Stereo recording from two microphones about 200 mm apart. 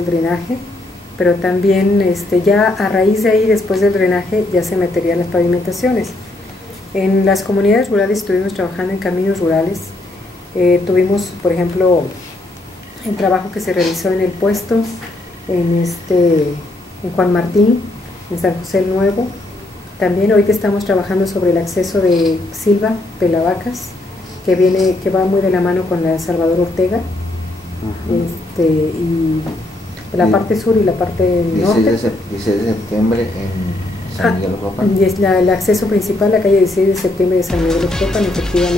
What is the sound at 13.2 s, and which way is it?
A woman's voice, centre (ahead or behind).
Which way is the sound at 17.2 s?
5° left (ahead or behind).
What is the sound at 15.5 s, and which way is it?
Speech, 30° left (ahead or behind).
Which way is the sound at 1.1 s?
Centre (ahead or behind).